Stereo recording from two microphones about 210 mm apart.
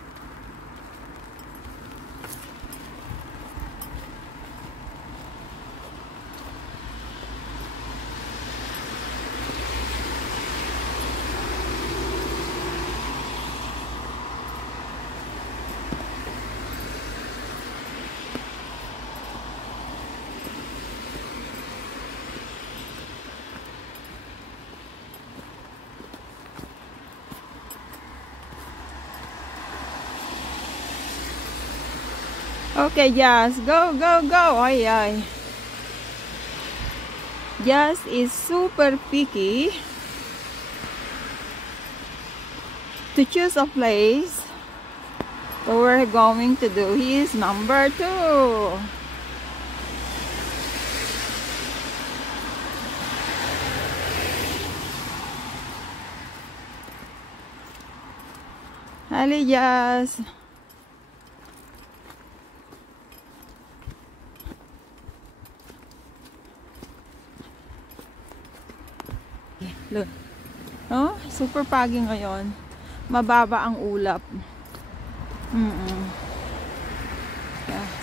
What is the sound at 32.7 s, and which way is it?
Speech, 5° right (ahead or behind).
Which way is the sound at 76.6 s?
40° left (ahead or behind).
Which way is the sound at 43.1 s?
5° right (ahead or behind).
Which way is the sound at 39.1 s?
Centre (ahead or behind).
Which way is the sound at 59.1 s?
5° right (ahead or behind).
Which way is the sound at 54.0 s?
45° left (ahead or behind).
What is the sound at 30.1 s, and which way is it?
Vehicle, 25° left (ahead or behind).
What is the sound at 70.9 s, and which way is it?
Speech, centre (ahead or behind).